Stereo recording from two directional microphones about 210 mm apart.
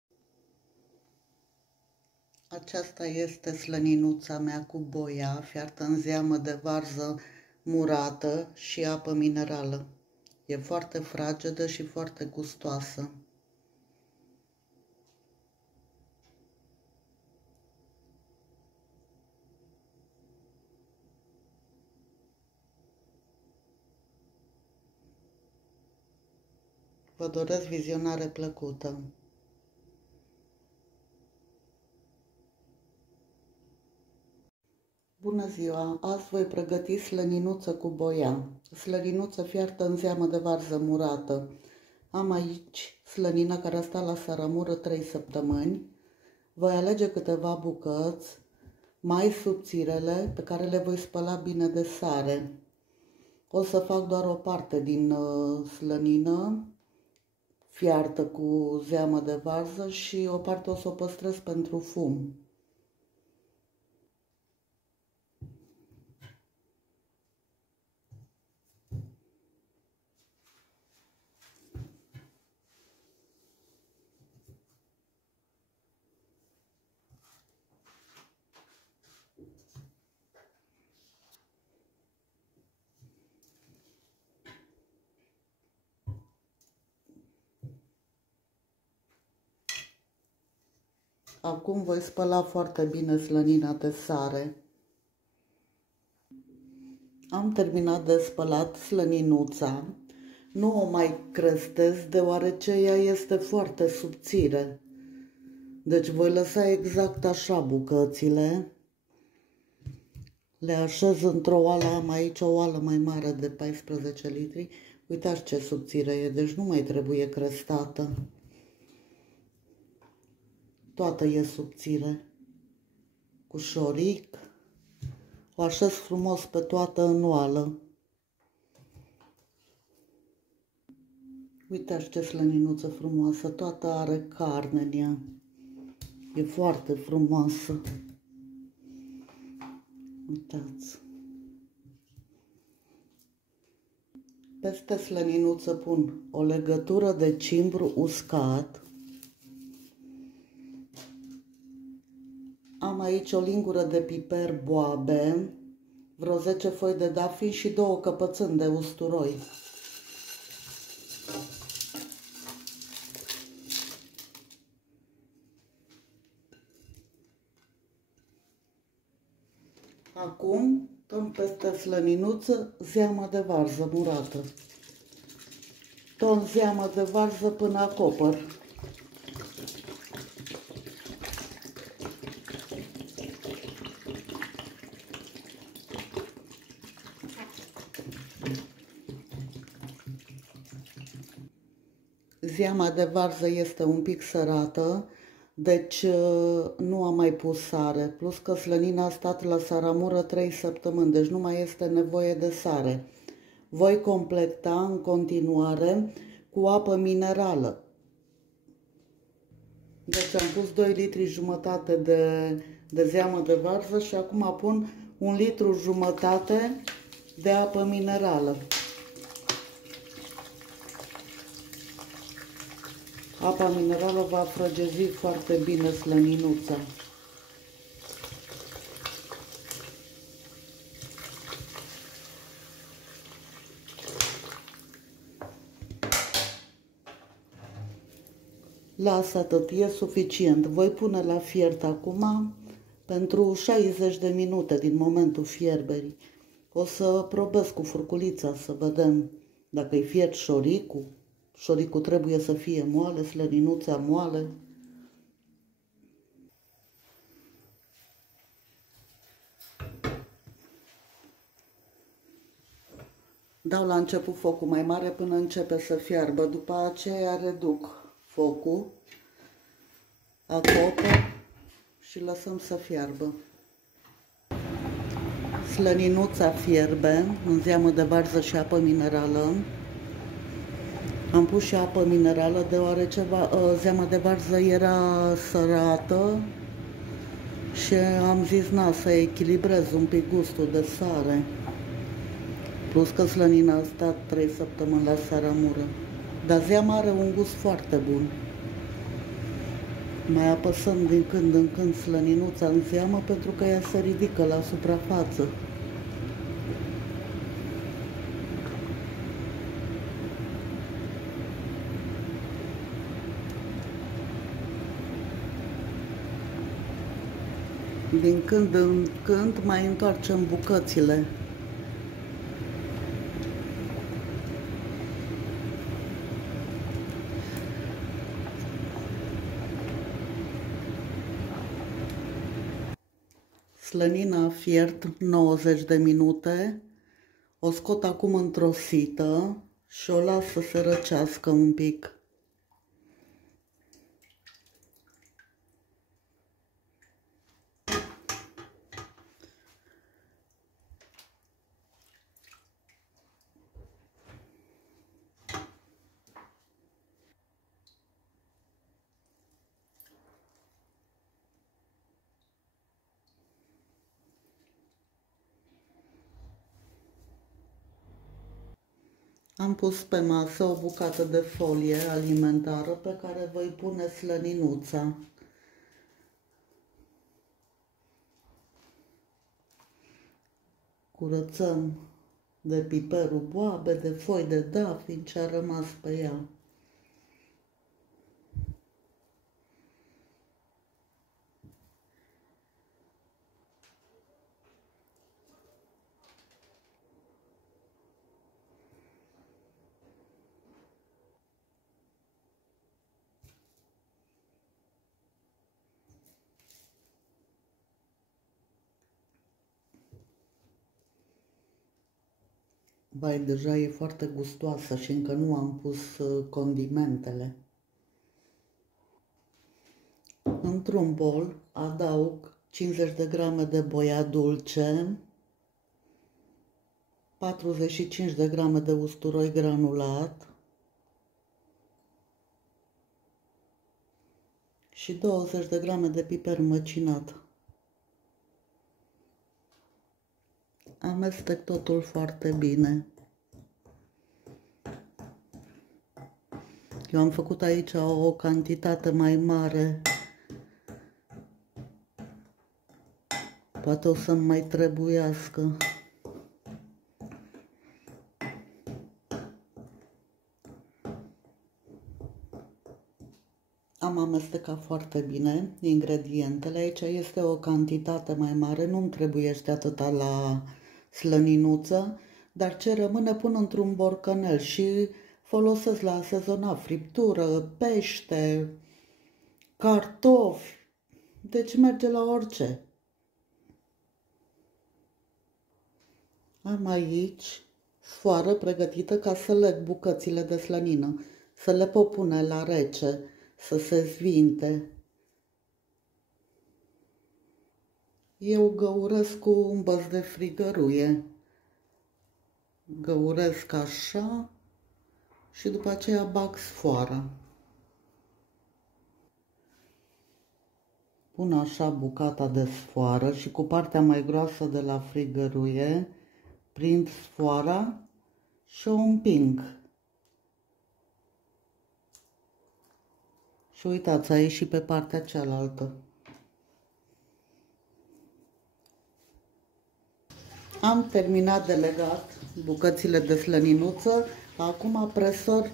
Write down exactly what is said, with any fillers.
Aceasta este slăninuța mea cu boia, fiartă în zeamă de varză murată și apă minerală. E foarte fragedă și foarte gustoasă. Vă doresc vizionare plăcută. Bună ziua! Azi voi pregăti slăninuță cu boia. Slăninuță fiartă în zeamă de varză murată. Am aici slănină care a stat la sărămură trei săptămâni. Voi alege câteva bucăți mai subțirele pe care le voi spăla bine de sare. O să fac doar o parte din slănină fiartă cu zeamă de varză și o parte o să o păstrez pentru fum. Acum voi spăla foarte bine slănina de sare. Am terminat de spălat slăninuța. Nu o mai crestez deoarece ea este foarte subțire. Deci voi lăsa exact așa bucățile. Le așez într-o oală, am aici o oală mai mare de paisprezece litri. Uitați ce subțire e, deci nu mai trebuie crestată. Toată e subțire, cu șoric, o așez frumos pe toată în oală. Uitați ce slăninuță frumoasă, toată are carne în ea, e foarte frumoasă. Uitați. Peste slăninuță pun o legătură de cimbru uscat. Am aici o lingură de piper boabe, vreo zece foi de dafin și două căpățâni de usturoi. Acum dăm peste slăninuță zeamă de varză murată. Ton zeamă de varză până acopăr. Zeama de varză este un pic sărată, deci nu am mai pus sare, plus că slănina a stat la saramură trei săptămâni, deci nu mai este nevoie de sare. Voi completa în continuare cu apă minerală. Deci am pus doi litri jumătate de, de zeamă de varză și acum pun un litru jumătate de apă minerală. Apa minerală va frăgezi foarte bine slăninuța. Lasă atât, e suficient. Voi pune la fiert acum pentru șaizeci de minute din momentul fierberii. O să probez cu furculița să vedem dacă îi fiert șoricul. Șoricul trebuie să fie moale, slăninuța moale. Dau la început focul mai mare până începe să fiarbă, după aceea reduc focul acopăr și lăsăm să fiarbă. Slăninuța fierbe în zeamă de varză și apă minerală. Am pus și apă minerală deoarece zeama de varză era sărată și am zis, na, să echilibrez un pic gustul de sare. Plus că slănina a stat trei săptămâni la saramură. Dar zeama are un gust foarte bun. Mai apăsăm din când în când slăninuța în zeamă pentru că ea se ridică la suprafață. Din când în când mai întoarcem bucățile. Slănina a fiert nouăzeci de minute, o scot acum într-o sită și o las să se răcească un pic. Am pus pe masă o bucată de folie alimentară pe care voi pune slăninuța. Curățăm de piperul boabe, de foi de dafin ce a rămas pe ea. Vai, deja e foarte gustoasă și încă nu am pus condimentele. Într-un bol adaug cincizeci de grame de boia dulce, patruzeci și cinci de grame de usturoi granulat și douăzeci de grame de piper măcinat. Amestec totul foarte bine. Eu am făcut aici o cantitate mai mare. Poate o să-mi mai trebuiască. Am amestecat foarte bine ingredientele. Aici este o cantitate mai mare, nu-mi trebuiește atâta la slăninuță, dar ce rămâne pun într-un borcanel și folosesc la asezona friptură, pește, cartofi, deci merge la orice. Am aici sfoară pregătită ca să leg bucățile de slănină, să le pot pune la rece, să se zvinte. Eu găuresc cu un băț de frigăruie. Găuresc așa și după aceea bag sfoara. Pun așa bucata de sfoară și cu partea mai groasă de la frigăruie prind sfoara și o împing. Și uitați, a ieșit pe partea cealaltă. Am terminat de legat bucățile de slăninuță. Acum presăr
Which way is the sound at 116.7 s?
30° right (ahead or behind).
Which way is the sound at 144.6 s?
25° right (ahead or behind).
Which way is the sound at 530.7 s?
35° right (ahead or behind).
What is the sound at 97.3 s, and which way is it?
Speech, 30° right (ahead or behind).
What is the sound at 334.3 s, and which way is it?
Speech, 50° right (ahead or behind).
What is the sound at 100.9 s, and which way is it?
Speech, 35° right (ahead or behind).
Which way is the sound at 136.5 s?
40° right (ahead or behind).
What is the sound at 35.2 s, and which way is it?
Speech, 15° right (ahead or behind).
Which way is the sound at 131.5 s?
30° right (ahead or behind).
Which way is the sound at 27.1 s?
5° left (ahead or behind).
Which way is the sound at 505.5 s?
45° right (ahead or behind).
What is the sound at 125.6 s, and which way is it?
Speech, 30° right (ahead or behind).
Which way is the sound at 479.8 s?
35° right (ahead or behind).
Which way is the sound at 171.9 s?
35° right (ahead or behind).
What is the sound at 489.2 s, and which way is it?
Speech, 25° right (ahead or behind).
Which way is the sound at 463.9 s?
30° right (ahead or behind).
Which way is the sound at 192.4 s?
35° right (ahead or behind).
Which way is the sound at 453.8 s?
45° right (ahead or behind).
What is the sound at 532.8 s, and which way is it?
Speech, 50° right (ahead or behind).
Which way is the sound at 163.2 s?
10° left (ahead or behind).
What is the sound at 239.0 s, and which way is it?
Speech, 35° right (ahead or behind).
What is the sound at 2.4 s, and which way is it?
Speech, 5° left (ahead or behind).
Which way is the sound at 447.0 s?
45° right (ahead or behind).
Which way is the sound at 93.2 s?
20° left (ahead or behind).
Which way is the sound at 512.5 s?
35° right (ahead or behind).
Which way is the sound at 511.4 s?
30° right (ahead or behind).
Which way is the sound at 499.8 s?
45° right (ahead or behind).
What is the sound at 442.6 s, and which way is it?
Speech, 50° right (ahead or behind).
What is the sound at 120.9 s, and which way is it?
Speech, 30° right (ahead or behind).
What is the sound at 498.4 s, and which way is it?
Speech, 25° right (ahead or behind).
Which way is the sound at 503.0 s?
50° right (ahead or behind).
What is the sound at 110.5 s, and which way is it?
Speech, 35° right (ahead or behind).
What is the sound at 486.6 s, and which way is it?
Speech, 20° right (ahead or behind).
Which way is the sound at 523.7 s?
35° right (ahead or behind).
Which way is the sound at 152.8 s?
25° right (ahead or behind).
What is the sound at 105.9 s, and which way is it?
Speech, 35° right (ahead or behind).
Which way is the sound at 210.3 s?
40° right (ahead or behind).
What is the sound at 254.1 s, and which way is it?
Speech, 30° right (ahead or behind).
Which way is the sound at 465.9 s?
30° right (ahead or behind).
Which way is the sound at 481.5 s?
35° right (ahead or behind).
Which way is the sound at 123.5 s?
30° right (ahead or behind).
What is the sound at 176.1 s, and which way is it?
Speech, 30° right (ahead or behind).